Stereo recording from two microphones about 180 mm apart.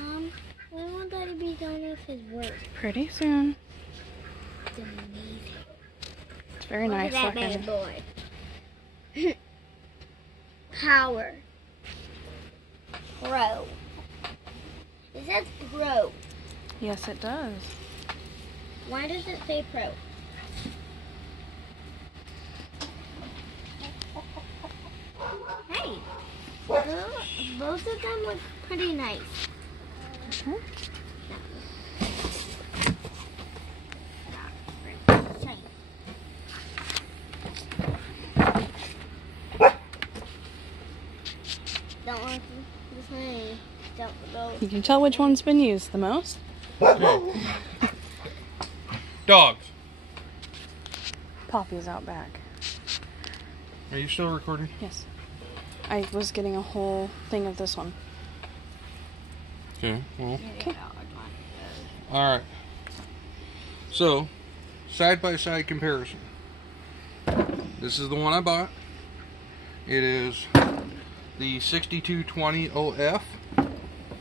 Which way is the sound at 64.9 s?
20° right (ahead or behind).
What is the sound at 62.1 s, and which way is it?
Speech, 40° right (ahead or behind).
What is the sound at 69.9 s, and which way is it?
Speech, 20° right (ahead or behind).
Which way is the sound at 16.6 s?
10° right (ahead or behind).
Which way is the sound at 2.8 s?
10° right (ahead or behind).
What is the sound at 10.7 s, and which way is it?
A woman's voice, centre (ahead or behind).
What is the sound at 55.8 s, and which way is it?
A woman's voice, centre (ahead or behind).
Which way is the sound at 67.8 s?
25° right (ahead or behind).